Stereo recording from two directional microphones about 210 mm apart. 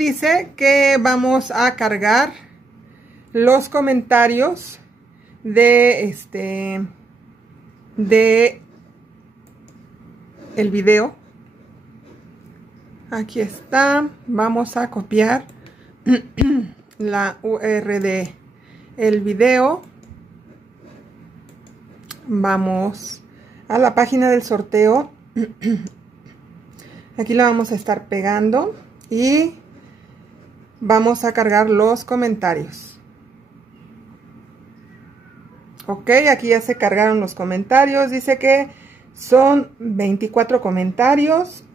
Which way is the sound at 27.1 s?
20° right (ahead or behind).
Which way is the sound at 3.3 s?
10° right (ahead or behind).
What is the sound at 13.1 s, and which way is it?
Speech, centre (ahead or behind).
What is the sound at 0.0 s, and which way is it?
Speech, centre (ahead or behind).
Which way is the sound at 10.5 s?
5° left (ahead or behind).